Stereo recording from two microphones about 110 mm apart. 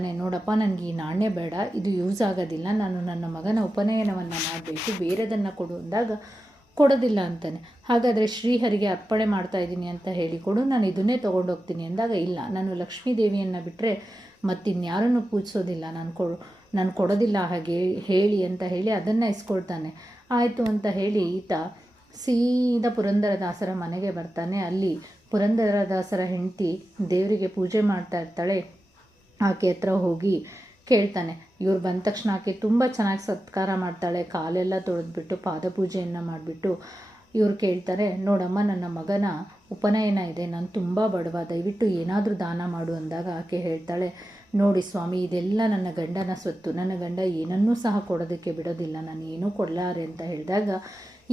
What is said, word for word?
ನೋಡಪ್ಪ ನನಗೆ ಈ ನಾಣ್ಯ ಬೇಡ, ಇದು ಯೂಸ್ ಆಗೋದಿಲ್ಲ, ನಾನು ನನ್ನ ಮಗನ ಉಪನಯನವನ್ನು ಮಾಡಬೇಕು, ಬೇರೆದನ್ನು ಕೊಡು ಅಂದಾಗ ಕೊಡೋದಿಲ್ಲ ಅಂತಾನೆ. ಹಾಗಾದರೆ ಶ್ರೀಹರಿಗೆ ಅರ್ಪಣೆ ಮಾಡ್ತಾ ಇದ್ದೀನಿ ಅಂತ ಹೇಳಿಕೊಡು, ನಾನು ಇದನ್ನೇ ತೊಗೊಂಡೋಗ್ತೀನಿ ಅಂದಾಗ ಇಲ್ಲ, ನಾನು ಲಕ್ಷ್ಮೀ ದೇವಿಯನ್ನು ಬಿಟ್ಟರೆ ಮತ್ತಿನ್ಯಾರನ್ನು ಪೂಜಿಸೋದಿಲ್ಲ, ನಾನು ಕೊಡು ನಾನು ಕೊಡೋದಿಲ್ಲ ಹಾಗೆ ಹೇಳಿ ಅಂತ ಹೇಳಿ ಅದನ್ನು ಇಸ್ಕೊಳ್ತಾನೆ. ಆಯಿತು ಅಂತ ಹೇಳಿ ಈತ ಸೀದಾ ಪುರಂದರದಾಸರ ಮನೆಗೆ ಬರ್ತಾನೆ. ಅಲ್ಲಿ ಪುರಂದರದಾಸರ ಹೆಂಡತಿ ದೇವರಿಗೆ ಪೂಜೆ ಮಾಡ್ತಾ ಇರ್ತಾಳೆ. ಆಕೆ ಹತ್ರ ಹೋಗಿ ಕೇಳ್ತಾನೆ. ಇವ್ರು ಬಂದ ತಕ್ಷಣ ಆಕೆ ತುಂಬ ಚೆನ್ನಾಗಿ ಸತ್ಕಾರ ಮಾಡ್ತಾಳೆ. ಕಾಲೆಲ್ಲ ತೊಳೆದ್ಬಿಟ್ಟು ಪಾದಪೂಜೆಯನ್ನು ಮಾಡಿಬಿಟ್ಟು ಇವ್ರು ಕೇಳ್ತಾರೆ, ನೋಡಮ್ಮ ನನ್ನ ಮಗನ ಉಪನಯನ ಇದೆ, ನಾನು ತುಂಬ ಬಡವ, ದಯವಿಟ್ಟು ಏನಾದರೂ ದಾನ ಮಾಡು ಅಂದಾಗ ಆಕೆ ಹೇಳ್ತಾಳೆ, ನೋಡಿ ಸ್ವಾಮಿ ಇದೆಲ್ಲ ನನ್ನ ಗಂಡನ ಸ್ವತ್ತು, ನನ್ನ ಗಂಡ ಏನನ್ನೂ ಸಹ ಕೊಡೋದಕ್ಕೆ ಬಿಡೋದಿಲ್ಲ, ನಾನು ಏನೂ ಕೊಡಲಾರೆ ಅಂತ ಹೇಳಿದಾಗ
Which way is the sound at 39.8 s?
35° right (ahead or behind).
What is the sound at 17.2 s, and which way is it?
A woman's voice, 40° right (ahead or behind).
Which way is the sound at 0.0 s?
35° right (ahead or behind).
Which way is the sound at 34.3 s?
35° right (ahead or behind).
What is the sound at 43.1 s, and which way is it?
A woman's voice, 40° right (ahead or behind).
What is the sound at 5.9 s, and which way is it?
A woman's voice, 35° right (ahead or behind).